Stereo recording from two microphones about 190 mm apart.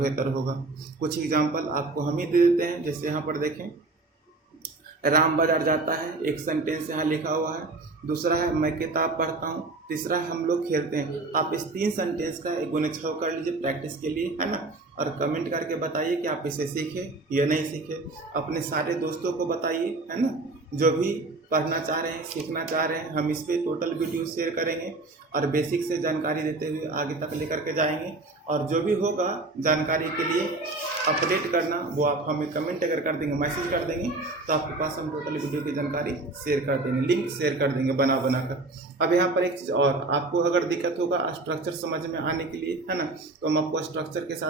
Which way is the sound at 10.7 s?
50° right (ahead or behind).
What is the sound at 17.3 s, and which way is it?
Speech, 45° right (ahead or behind).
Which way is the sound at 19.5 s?
50° right (ahead or behind).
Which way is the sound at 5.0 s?
50° right (ahead or behind).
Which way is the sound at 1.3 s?
50° right (ahead or behind).